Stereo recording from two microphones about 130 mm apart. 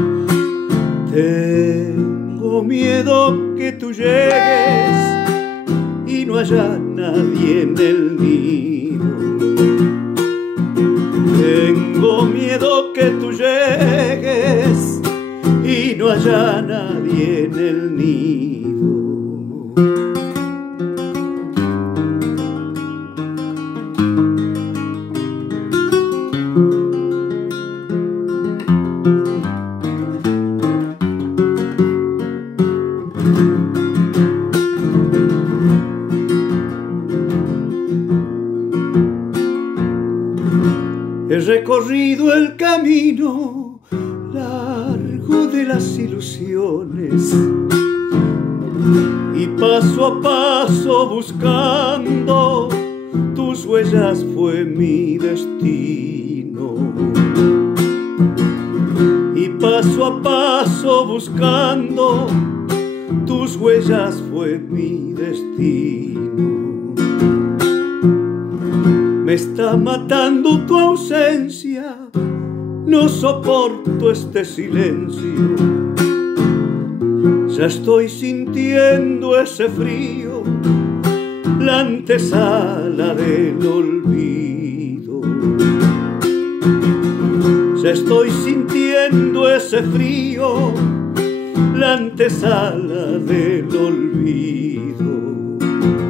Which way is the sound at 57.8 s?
25° left (ahead or behind).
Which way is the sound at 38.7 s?
25° left (ahead or behind).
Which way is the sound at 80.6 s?
25° left (ahead or behind).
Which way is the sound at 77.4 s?
5° right (ahead or behind).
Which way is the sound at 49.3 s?
5° right (ahead or behind).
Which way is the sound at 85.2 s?
25° left (ahead or behind).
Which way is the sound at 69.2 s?
5° right (ahead or behind).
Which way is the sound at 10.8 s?
25° left (ahead or behind).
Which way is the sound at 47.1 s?
25° left (ahead or behind).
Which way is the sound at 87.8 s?
5° right (ahead or behind).